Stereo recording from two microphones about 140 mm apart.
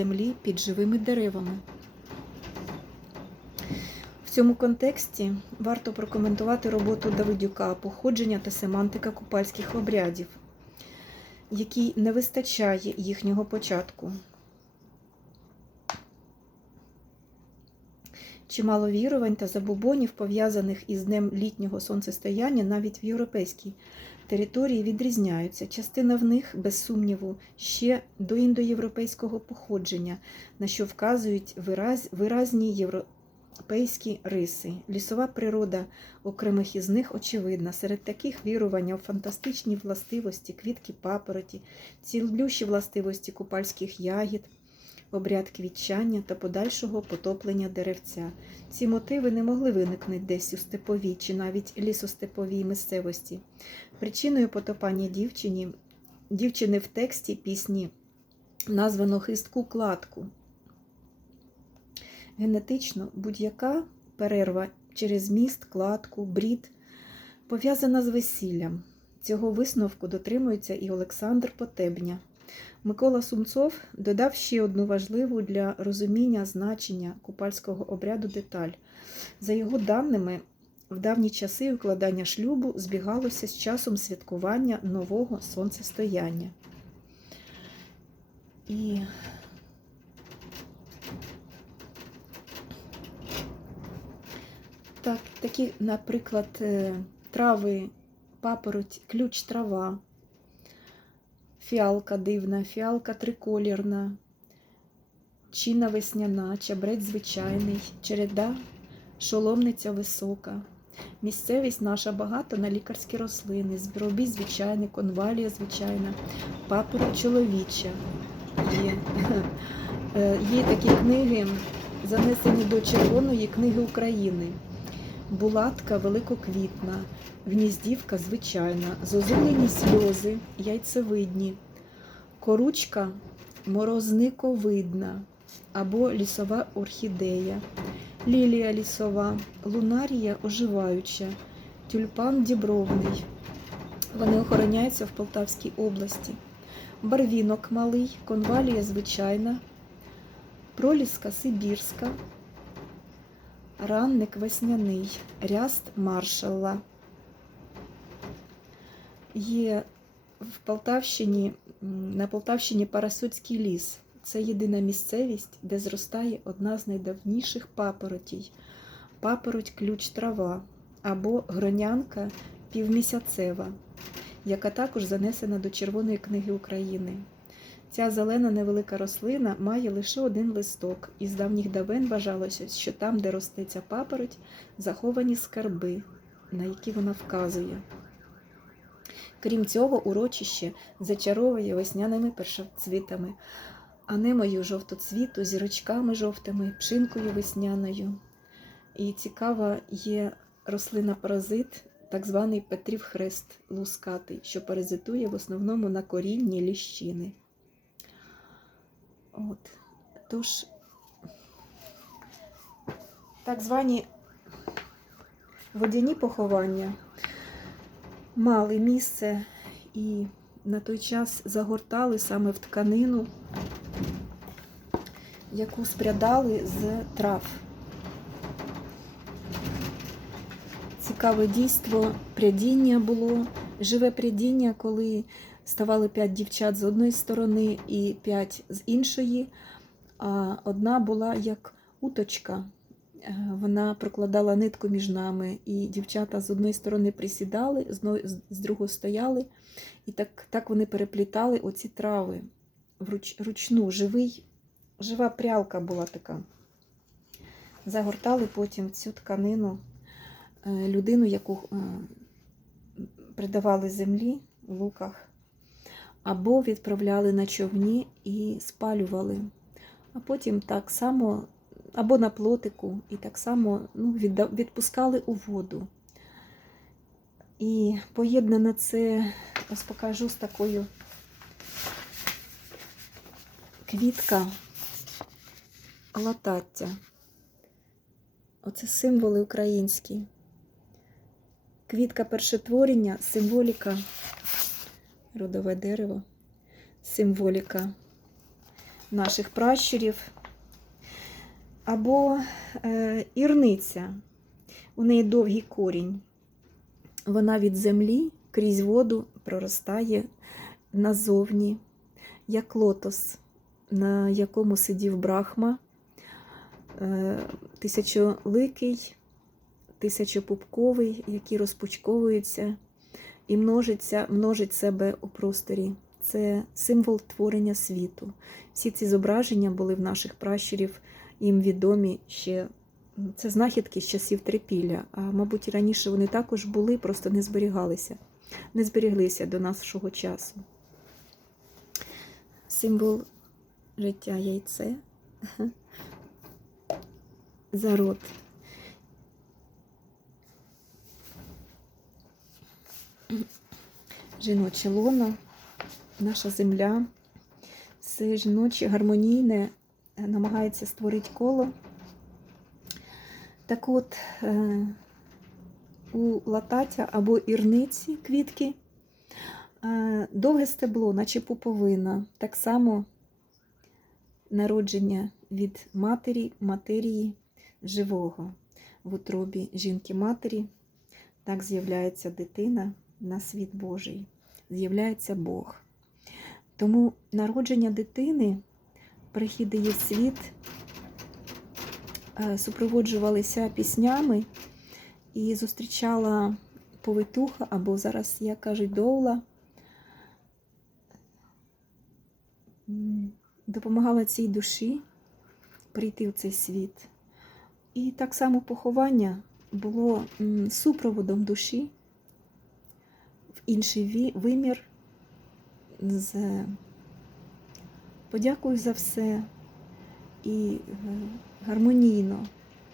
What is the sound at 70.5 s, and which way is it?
Speech, 25° right (ahead or behind).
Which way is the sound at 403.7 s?
20° right (ahead or behind).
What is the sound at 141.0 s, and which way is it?
Speech, 30° right (ahead or behind).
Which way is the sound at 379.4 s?
20° right (ahead or behind).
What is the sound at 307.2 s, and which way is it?
A woman's voice, 25° right (ahead or behind).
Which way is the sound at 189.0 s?
30° right (ahead or behind).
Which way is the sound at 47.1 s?
25° right (ahead or behind).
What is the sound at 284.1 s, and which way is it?
Speech, 15° right (ahead or behind).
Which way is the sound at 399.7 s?
25° right (ahead or behind).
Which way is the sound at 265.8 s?
20° right (ahead or behind).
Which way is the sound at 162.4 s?
30° right (ahead or behind).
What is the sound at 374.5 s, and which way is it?
Speech, 20° right (ahead or behind).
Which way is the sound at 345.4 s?
25° right (ahead or behind).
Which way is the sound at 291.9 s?
15° right (ahead or behind).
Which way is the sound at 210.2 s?
35° right (ahead or behind).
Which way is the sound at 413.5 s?
25° right (ahead or behind).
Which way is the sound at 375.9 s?
25° right (ahead or behind).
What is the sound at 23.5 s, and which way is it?
Speech, 25° right (ahead or behind).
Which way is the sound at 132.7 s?
30° right (ahead or behind).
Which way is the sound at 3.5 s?
25° right (ahead or behind).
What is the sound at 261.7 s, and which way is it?
Speech, 25° right (ahead or behind).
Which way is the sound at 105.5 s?
30° right (ahead or behind).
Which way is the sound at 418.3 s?
25° right (ahead or behind).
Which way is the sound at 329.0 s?
20° right (ahead or behind).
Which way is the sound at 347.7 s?
25° right (ahead or behind).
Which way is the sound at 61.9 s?
25° right (ahead or behind).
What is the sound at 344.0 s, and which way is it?
Speech, 25° right (ahead or behind).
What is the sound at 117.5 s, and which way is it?
Speech, 30° right (ahead or behind).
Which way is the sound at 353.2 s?
35° right (ahead or behind).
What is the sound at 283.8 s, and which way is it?
Speech, 25° right (ahead or behind).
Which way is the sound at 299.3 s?
20° right (ahead or behind).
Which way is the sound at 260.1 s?
25° right (ahead or behind).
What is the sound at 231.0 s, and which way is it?
A woman's voice, 25° right (ahead or behind).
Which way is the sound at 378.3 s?
20° right (ahead or behind).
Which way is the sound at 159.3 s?
30° right (ahead or behind).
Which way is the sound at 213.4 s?
15° right (ahead or behind).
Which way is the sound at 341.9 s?
25° right (ahead or behind).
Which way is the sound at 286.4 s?
25° right (ahead or behind).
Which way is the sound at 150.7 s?
30° right (ahead or behind).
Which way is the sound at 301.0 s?
20° right (ahead or behind).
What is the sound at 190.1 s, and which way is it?
Speech, 30° right (ahead or behind).